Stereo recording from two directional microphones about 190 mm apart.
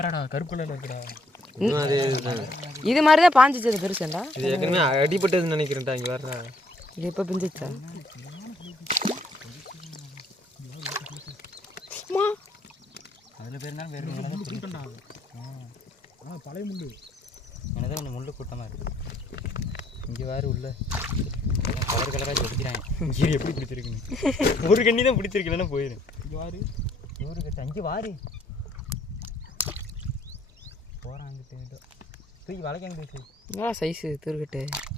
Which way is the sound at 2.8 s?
Centre (ahead or behind).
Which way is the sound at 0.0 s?
60° left (ahead or behind).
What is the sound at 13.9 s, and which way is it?
Speech, 35° left (ahead or behind).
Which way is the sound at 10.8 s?
5° right (ahead or behind).